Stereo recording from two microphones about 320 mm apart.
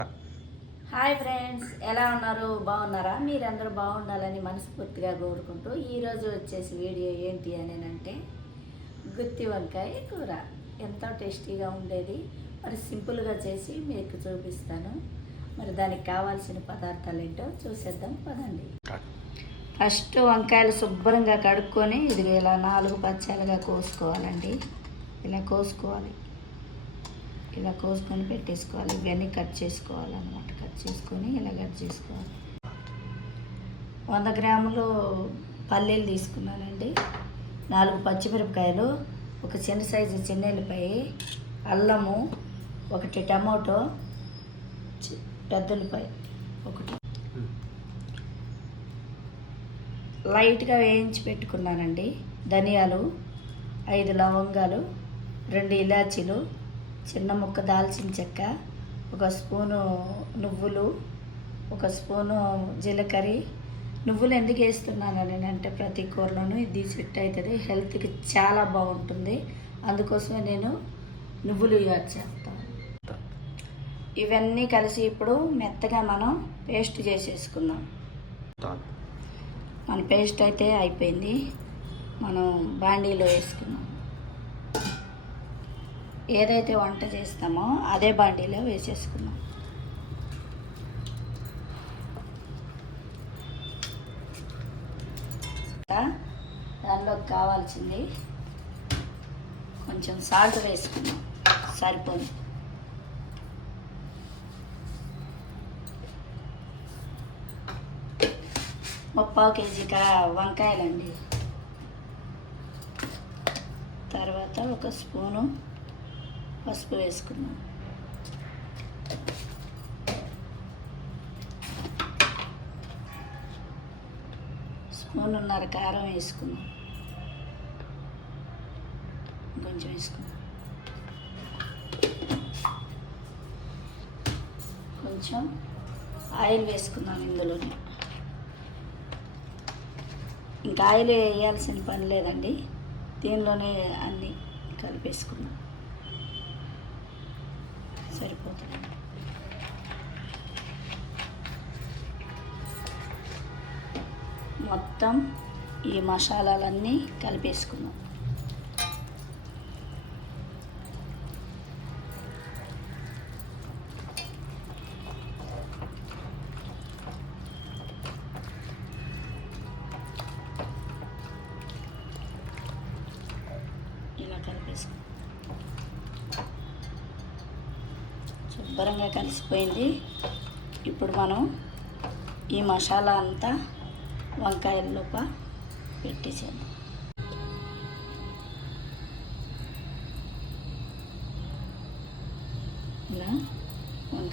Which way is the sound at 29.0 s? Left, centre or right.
Left.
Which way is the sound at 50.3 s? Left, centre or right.
Left.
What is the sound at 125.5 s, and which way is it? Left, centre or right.
Speech, left.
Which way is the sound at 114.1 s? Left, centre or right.
Left.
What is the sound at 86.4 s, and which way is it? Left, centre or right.
A woman's voice, left.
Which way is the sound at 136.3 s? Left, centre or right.
Left.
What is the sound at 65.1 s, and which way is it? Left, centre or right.
A woman's voice, left.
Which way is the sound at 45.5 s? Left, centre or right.
Centre.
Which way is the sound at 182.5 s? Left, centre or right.
Left.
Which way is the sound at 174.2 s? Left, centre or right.
Left.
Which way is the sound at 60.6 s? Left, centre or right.
Left.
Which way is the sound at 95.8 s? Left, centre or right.
Left.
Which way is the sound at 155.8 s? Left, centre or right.
Left.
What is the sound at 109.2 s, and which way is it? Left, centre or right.
Speech, left.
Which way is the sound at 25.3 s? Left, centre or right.
Left.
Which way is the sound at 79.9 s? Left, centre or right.
Left.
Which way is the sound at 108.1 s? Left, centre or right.
Left.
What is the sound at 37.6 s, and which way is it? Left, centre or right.
A woman's voice, left.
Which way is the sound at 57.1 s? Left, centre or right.
Left.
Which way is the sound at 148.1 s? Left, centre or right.
Left.